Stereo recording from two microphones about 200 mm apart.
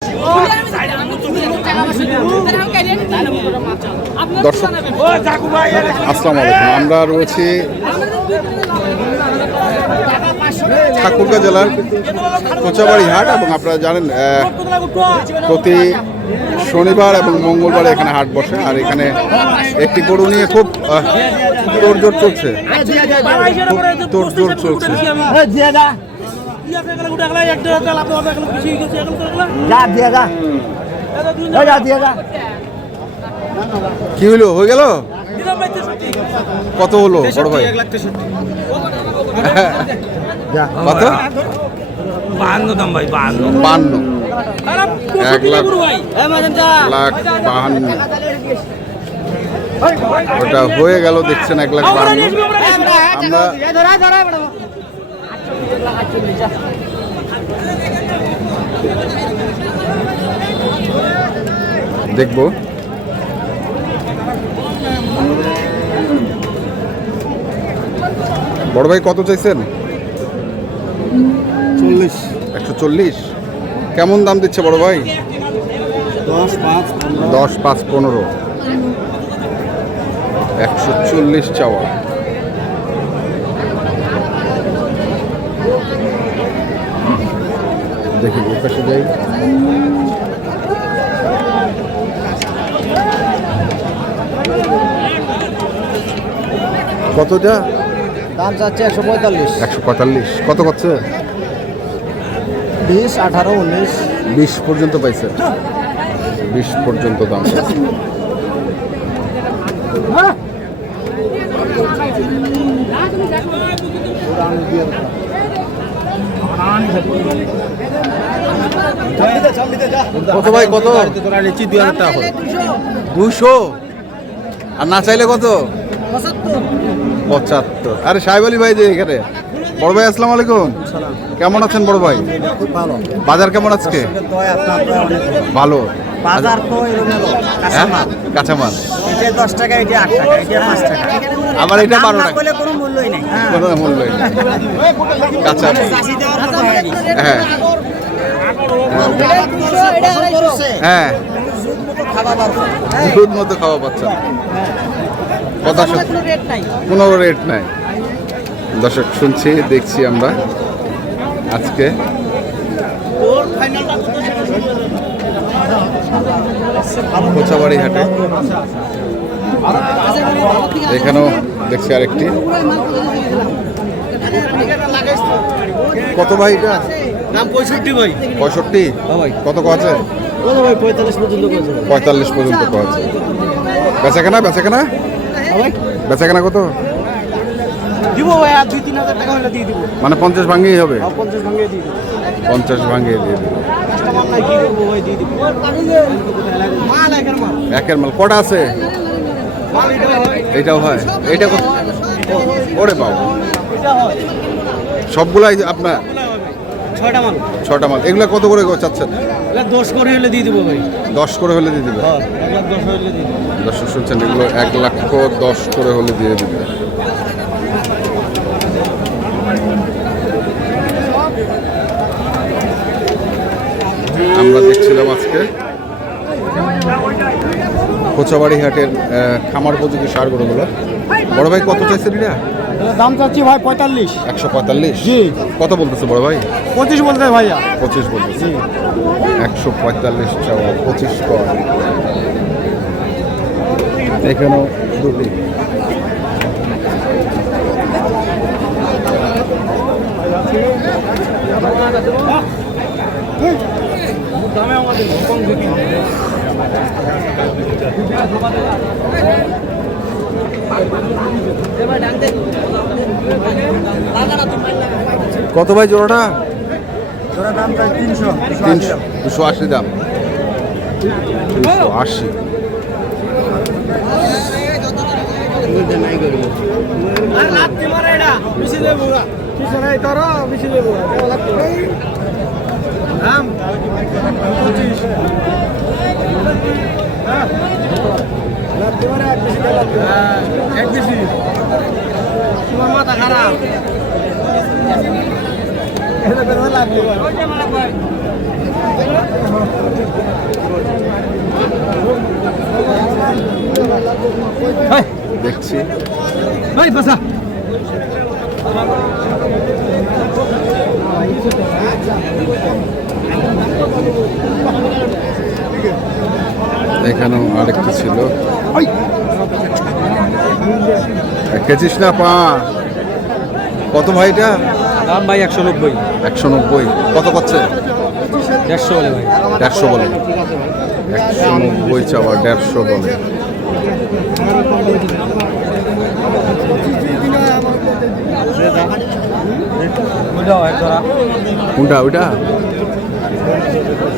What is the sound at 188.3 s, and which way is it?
Speech, 5° right (ahead or behind).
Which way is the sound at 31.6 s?
10° left (ahead or behind).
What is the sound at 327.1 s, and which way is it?
A man's voice, centre (ahead or behind).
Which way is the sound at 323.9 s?
Centre (ahead or behind).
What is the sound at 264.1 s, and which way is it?
Speech, 45° left (ahead or behind).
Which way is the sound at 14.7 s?
15° right (ahead or behind).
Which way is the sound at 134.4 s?
15° right (ahead or behind).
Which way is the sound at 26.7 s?
10° left (ahead or behind).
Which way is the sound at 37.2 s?
55° left (ahead or behind).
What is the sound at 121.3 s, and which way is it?
Speech, 60° right (ahead or behind).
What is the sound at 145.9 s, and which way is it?
Speech, 30° right (ahead or behind).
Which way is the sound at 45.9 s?
30° left (ahead or behind).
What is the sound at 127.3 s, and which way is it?
A man's voice, 5° right (ahead or behind).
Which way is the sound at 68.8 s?
Centre (ahead or behind).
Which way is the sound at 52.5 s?
30° left (ahead or behind).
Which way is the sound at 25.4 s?
30° left (ahead or behind).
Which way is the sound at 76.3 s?
40° right (ahead or behind).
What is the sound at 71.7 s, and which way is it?
Speech, 45° right (ahead or behind).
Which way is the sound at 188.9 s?
25° right (ahead or behind).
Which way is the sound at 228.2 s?
Centre (ahead or behind).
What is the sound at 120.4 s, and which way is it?
A man's voice, 5° right (ahead or behind).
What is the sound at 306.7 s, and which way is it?
Speech, 55° left (ahead or behind).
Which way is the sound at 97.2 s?
20° right (ahead or behind).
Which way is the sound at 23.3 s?
15° left (ahead or behind).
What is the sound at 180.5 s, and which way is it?
Speech, 45° right (ahead or behind).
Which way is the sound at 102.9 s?
15° right (ahead or behind).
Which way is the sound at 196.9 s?
55° right (ahead or behind).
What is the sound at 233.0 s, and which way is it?
Speech, 30° left (ahead or behind).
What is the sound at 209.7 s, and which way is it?
Speech, 65° right (ahead or behind).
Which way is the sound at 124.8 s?
Centre (ahead or behind).